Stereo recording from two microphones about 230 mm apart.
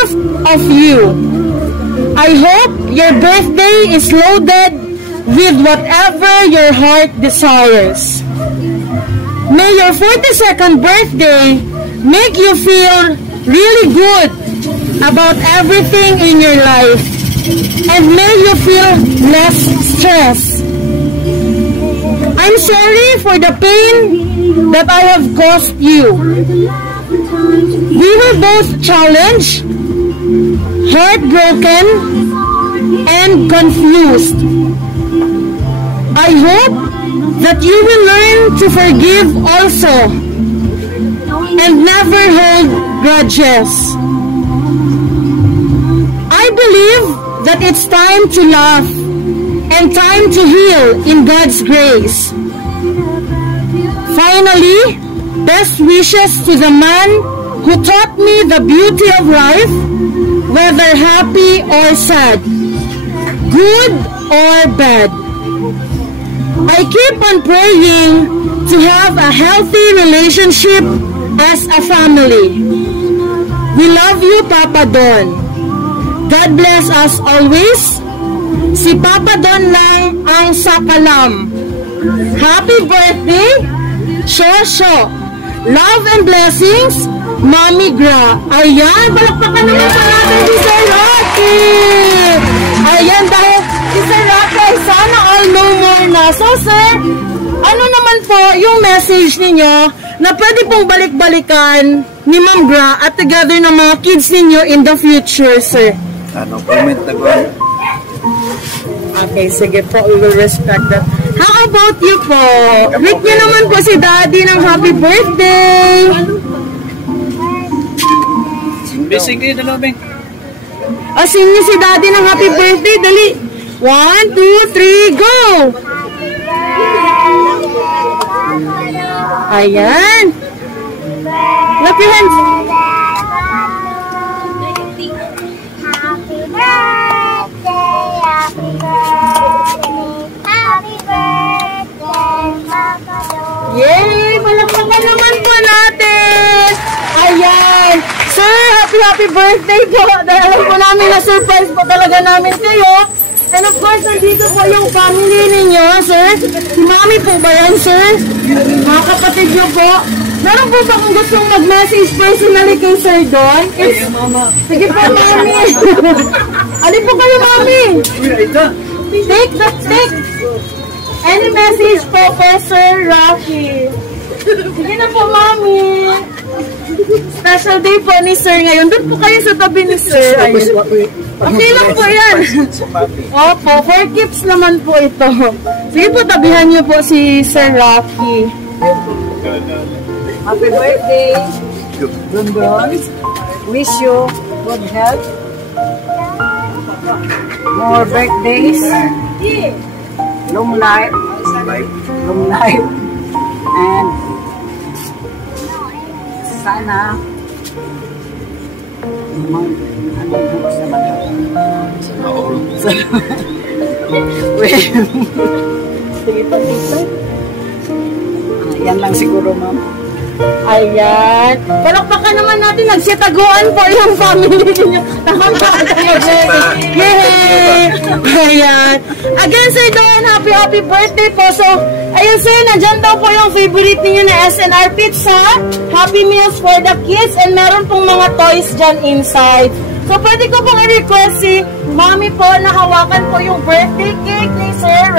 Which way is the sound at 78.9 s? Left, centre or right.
Right.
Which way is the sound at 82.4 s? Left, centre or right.
Right.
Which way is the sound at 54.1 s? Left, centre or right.
Right.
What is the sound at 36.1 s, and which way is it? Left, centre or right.
A man's voice, right.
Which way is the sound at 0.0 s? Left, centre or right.
Right.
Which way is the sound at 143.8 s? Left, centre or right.
Right.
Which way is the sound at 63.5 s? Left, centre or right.
Right.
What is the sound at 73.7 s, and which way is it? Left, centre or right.
A woman's voice, right.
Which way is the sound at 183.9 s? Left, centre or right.
Right.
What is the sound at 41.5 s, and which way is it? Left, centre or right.
A man's voice, right.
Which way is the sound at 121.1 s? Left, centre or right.
Right.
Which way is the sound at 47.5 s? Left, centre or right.
Right.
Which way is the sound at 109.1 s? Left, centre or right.
Right.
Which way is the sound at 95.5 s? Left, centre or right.
Right.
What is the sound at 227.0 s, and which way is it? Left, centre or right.
A woman's voice, right.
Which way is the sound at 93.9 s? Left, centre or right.
Centre.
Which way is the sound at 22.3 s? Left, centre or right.
Right.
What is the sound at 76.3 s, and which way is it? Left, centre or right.
A woman's voice, right.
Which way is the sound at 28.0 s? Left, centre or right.
Right.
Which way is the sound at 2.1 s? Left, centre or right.
Right.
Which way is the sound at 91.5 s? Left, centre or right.
Right.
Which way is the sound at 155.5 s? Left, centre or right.
Right.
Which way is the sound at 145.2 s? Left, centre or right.
Right.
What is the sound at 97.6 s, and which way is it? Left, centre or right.
A woman's voice, right.